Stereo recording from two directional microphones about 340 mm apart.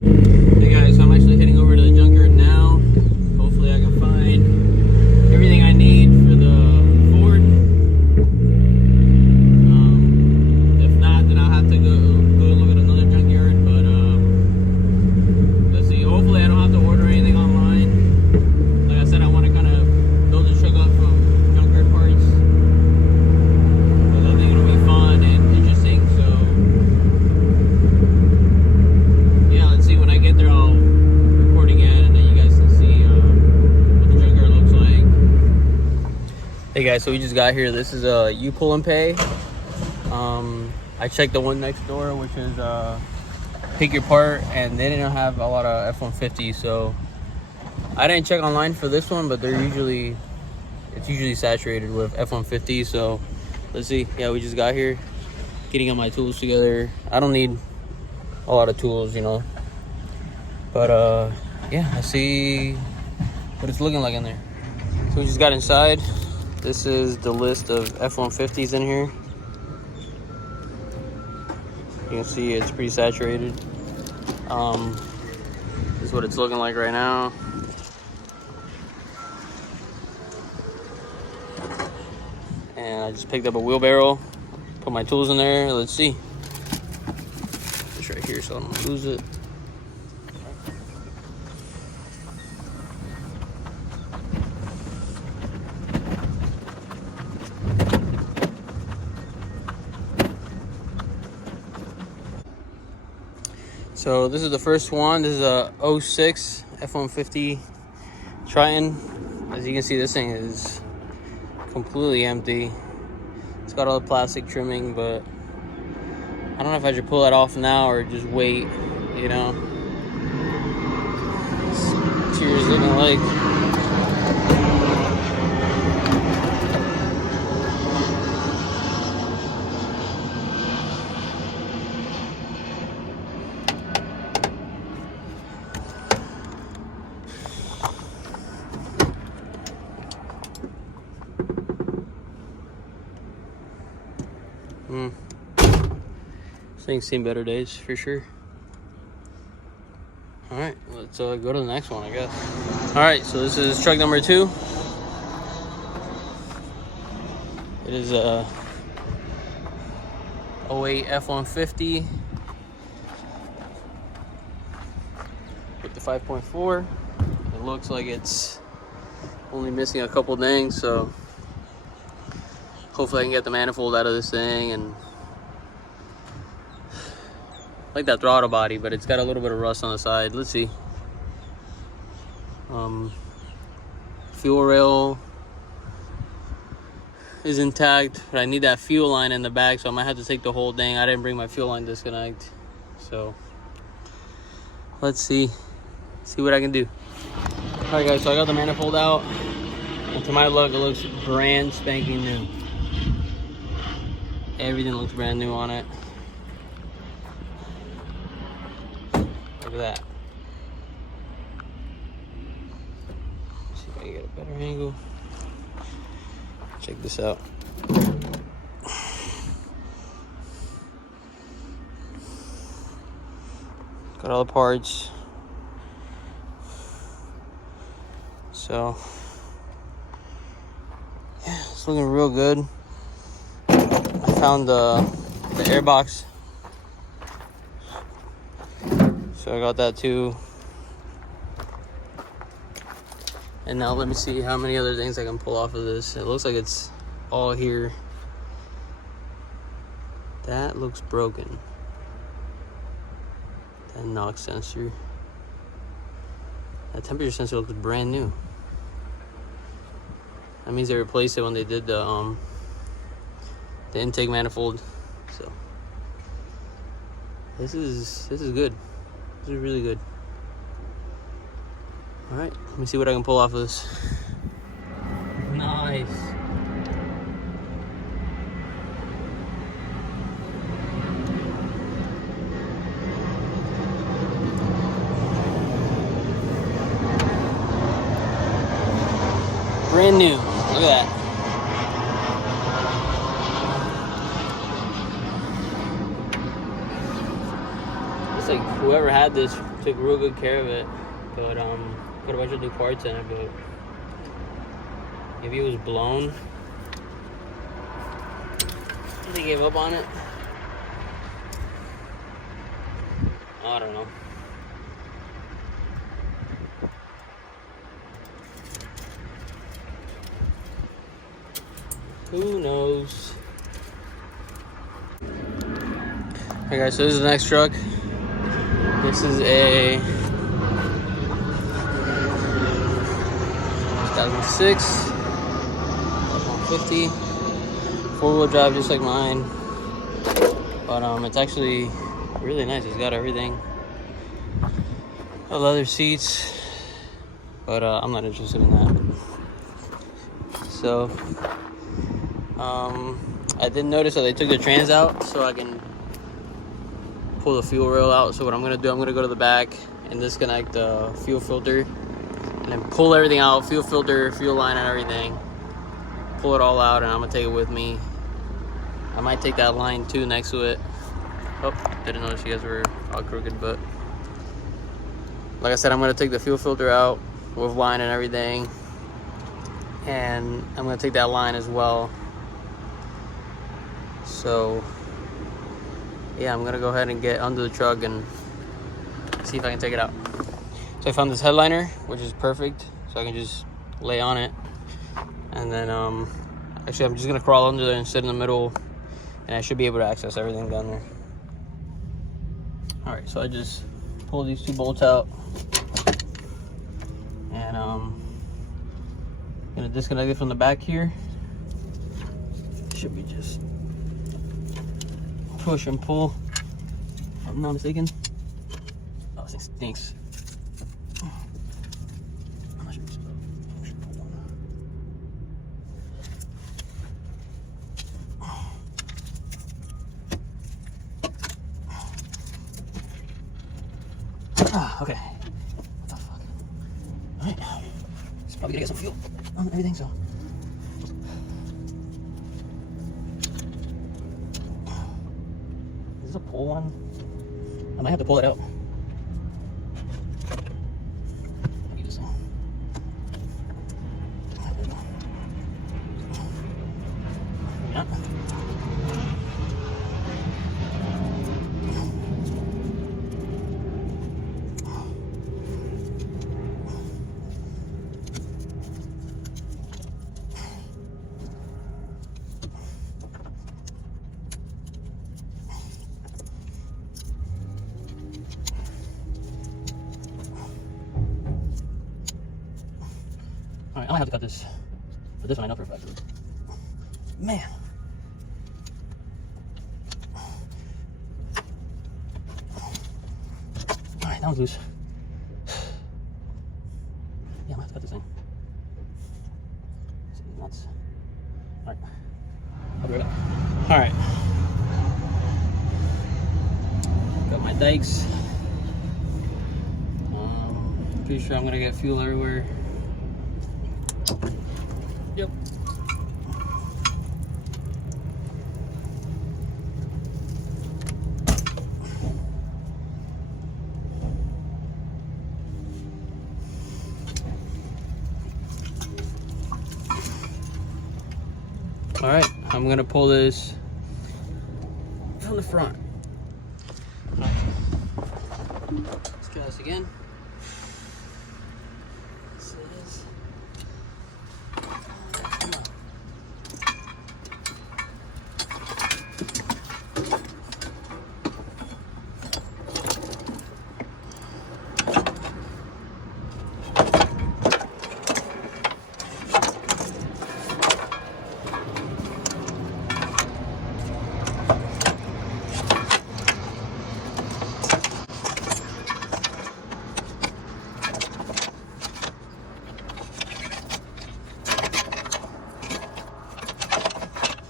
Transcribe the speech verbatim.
Hey guys, so I'm actually heading over to the junkyard now. Hopefully I can find everything I need for the Ford. Um, if not, then I'll have to go, go look at another junkyard. But uh, let's see. Hopefully I don't have to order anything online. Like I said, I want to kind of build the truck up from junkyard parts. But I think it'll be fun and interesting. So yeah, let's see. When I get there, I'll record again, and then you guys can see um, what the junkyard looks like. Hey guys, so we just got here. This is a uh, U Pull and Pay. Um, I checked the one next door, which is uh, Pick Your Part, and they didn't have a lot of F one fifty, so I didn't check online for this one, but they're usually it's usually saturated with F one fifty. So let's see. Yeah, we just got here, getting all my tools together. I don't need a lot of tools, you know. But uh yeah, let's see what it's looking like in there. So we just got inside. This is the list of F one fifties in here. You can see it's pretty saturated. Um, this is what it's looking like right now. And I just picked up a wheelbarrow, put my tools in there. Let's see. It's right here so I don't lose it. So this is the first one. This is a oh six F one fifty Triton. As you can see, this thing is completely empty. It's got all the plastic trimming, but I don't know if I should pull that off now or just wait, you know. This interior's looking like. Hmm. This thing's seen better days for sure. All right, let's uh, go to the next one, I guess. All right, so this is truck number two. It is a oh eight F one fifty with the five point four. It looks like it's Only missing a couple things, so hopefully I can get the manifold out of this thing. And I like that throttle body, but it's got a little bit of rust on the side. Let's see. Um, fuel rail is intact, but I need that fuel line in the back, so I might have to take the whole thing. I didn't bring my fuel line disconnect, so let's see see what I can do. All right guys, so I got the manifold out, and to my luck it looks brand spanking new. Everything looks brand new on it. Look at that. Let's see if I can get a better angle. Check this out. Got all the parts. So yeah, it's looking real good. I found the the air box, so I got that too. And now let me see how many other things I can pull off of this. It looks like it's all here. That looks broken. That knock sensor. That temperature sensor looks brand new. That means they replaced it when they did the um the intake manifold. So this is this is good. This is really good. All right, let me see what I can pull off of this. Nice. Brand new. Look at that. It's like whoever had this took real good care of it, but um. put a bunch of new parts in it, but maybe it was blown. They gave up on it. I don't know. Who knows? Hey guys, so this is the next truck. This is a two thousand six F one fifty, four-wheel drive just like mine, but um, it's actually really nice. It's got everything, leather seats, but uh, I'm not interested in that. So um, I did notice that they took the trans out, so I can pull the fuel rail out. So what I'm gonna do, I'm gonna go to the back and disconnect the fuel filter and then pull everything out, fuel filter, fuel line and everything, pull it all out, and I'm gonna take it with me. I might take that line too next to it. Oh, didn't notice you guys were all crooked, but like I said, I'm gonna take the fuel filter out with line and everything, and I'm gonna take that line as well. So yeah, I'm gonna go ahead and get under the truck and see if I can take it out. So I found this headliner, which is perfect, so I can just lay on it. And then um, actually I'm just gonna crawl under there and sit in the middle, and I should be able to access everything down there. All right, so I just pull these two bolts out, and um, I'm gonna disconnect it from the back here. Should be just push and pull, if I'm not mistaken. Oh, this thing stinks. I'm not sure it's about, I should pull one. Ah, okay. What the fuck? Alright. Just probably gonna get some fuel on everything, so. Is this a pull one? I might have to pull it out. Yeah. Alright, I might have to cut this, but this one I know for a fact. Man. Alright, that one's loose. Yeah, I might have to cut this thing. This is nuts. Alright. I'll be right back. Alright. Got my dikes. Um, pretty sure I'm gonna get fuel everywhere. Yep. All right, I'm gonna pull this from the front. All right. Let's try this again.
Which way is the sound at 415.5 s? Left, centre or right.
Centre.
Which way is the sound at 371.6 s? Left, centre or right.
Centre.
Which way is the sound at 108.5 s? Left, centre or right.
Centre.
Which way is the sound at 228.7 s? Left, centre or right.
Centre.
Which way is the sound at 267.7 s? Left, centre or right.
Left.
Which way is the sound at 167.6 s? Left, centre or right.
Centre.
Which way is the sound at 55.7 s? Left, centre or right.
Centre.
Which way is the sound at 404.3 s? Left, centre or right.
Centre.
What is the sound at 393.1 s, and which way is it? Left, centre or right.
Speech, centre.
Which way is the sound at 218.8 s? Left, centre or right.
Centre.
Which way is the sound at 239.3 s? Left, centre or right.
Centre.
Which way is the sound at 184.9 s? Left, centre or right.
Centre.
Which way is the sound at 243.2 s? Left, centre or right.
Centre.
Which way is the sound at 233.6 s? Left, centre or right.
Centre.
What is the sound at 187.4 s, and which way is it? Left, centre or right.
Speech, centre.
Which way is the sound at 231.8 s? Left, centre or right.
Centre.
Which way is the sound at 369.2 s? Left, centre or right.
Left.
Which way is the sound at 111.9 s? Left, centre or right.
Centre.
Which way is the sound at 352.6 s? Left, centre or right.
Centre.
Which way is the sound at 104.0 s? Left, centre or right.
Centre.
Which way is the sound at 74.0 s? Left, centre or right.
Centre.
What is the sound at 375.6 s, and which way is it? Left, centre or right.
Speech, centre.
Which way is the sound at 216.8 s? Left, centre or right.
Left.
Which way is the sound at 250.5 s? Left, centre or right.
Centre.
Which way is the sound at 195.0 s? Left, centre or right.
Centre.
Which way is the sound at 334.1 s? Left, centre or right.
Centre.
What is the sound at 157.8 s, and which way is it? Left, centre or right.
Speech, centre.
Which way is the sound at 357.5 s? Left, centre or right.
Centre.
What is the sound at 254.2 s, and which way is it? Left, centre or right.
Speech, centre.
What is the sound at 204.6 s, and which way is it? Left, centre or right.
Speech, centre.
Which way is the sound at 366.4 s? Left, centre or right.
Centre.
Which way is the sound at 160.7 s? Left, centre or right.
Centre.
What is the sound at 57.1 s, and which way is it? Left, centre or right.
Speech, centre.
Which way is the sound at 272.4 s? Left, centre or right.
Centre.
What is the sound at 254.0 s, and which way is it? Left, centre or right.
Speech, centre.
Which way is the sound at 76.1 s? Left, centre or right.
Centre.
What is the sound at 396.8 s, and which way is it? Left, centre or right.
Speech, centre.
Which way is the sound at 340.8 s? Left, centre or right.
Centre.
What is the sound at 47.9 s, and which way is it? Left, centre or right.
Speech, centre.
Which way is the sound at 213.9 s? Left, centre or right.
Centre.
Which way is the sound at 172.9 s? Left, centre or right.
Centre.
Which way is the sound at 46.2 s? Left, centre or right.
Centre.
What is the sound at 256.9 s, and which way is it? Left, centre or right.
Speech, centre.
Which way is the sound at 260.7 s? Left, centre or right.
Left.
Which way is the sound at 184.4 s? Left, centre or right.
Centre.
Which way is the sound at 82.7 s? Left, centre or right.
Centre.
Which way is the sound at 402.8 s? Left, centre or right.
Centre.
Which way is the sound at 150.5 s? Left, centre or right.
Centre.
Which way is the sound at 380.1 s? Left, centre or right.
Centre.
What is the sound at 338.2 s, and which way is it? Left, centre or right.
Speech, centre.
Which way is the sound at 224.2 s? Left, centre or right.
Centre.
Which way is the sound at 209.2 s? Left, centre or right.
Centre.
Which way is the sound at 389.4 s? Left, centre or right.
Centre.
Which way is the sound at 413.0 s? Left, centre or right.
Left.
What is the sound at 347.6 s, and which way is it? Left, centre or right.
Speech, centre.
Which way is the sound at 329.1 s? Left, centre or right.
Centre.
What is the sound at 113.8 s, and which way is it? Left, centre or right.
Speech, centre.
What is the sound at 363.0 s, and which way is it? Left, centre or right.
Speech, centre.